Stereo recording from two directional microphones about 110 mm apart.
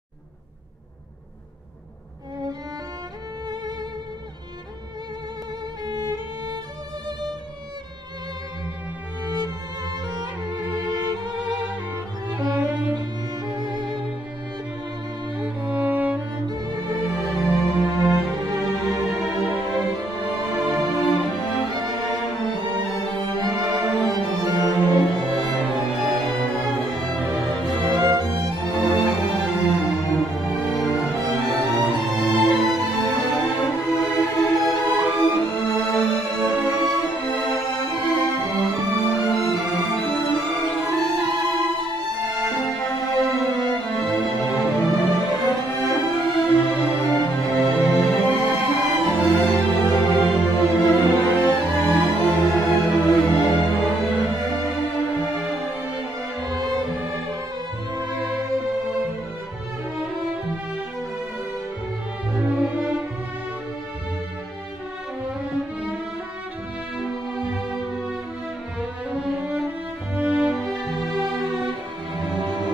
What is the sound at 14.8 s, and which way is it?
Music, 40° right (ahead or behind).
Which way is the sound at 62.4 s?
10° right (ahead or behind).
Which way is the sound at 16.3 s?
40° right (ahead or behind).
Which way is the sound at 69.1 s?
5° right (ahead or behind).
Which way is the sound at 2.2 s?
35° right (ahead or behind).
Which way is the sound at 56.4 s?
35° right (ahead or behind).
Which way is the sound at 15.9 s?
15° right (ahead or behind).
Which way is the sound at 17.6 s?
35° left (ahead or behind).